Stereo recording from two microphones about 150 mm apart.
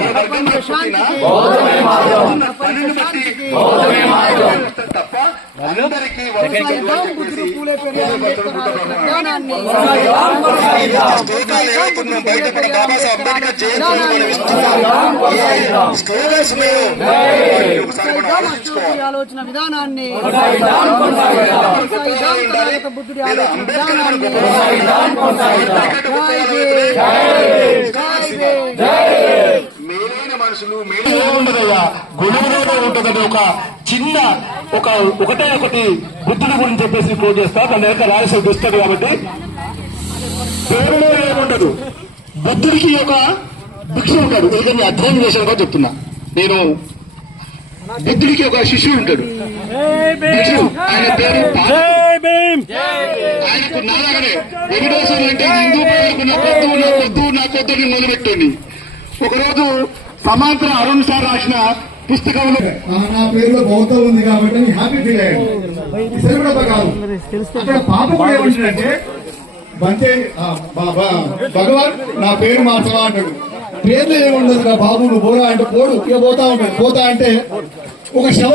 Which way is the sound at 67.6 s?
5° right (ahead or behind).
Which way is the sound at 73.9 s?
70° left (ahead or behind).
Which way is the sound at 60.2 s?
20° right (ahead or behind).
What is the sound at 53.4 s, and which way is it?
Speech, 90° left.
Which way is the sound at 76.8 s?
90° left.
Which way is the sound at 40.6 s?
45° left (ahead or behind).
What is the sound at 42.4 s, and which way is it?
Speech, 55° left (ahead or behind).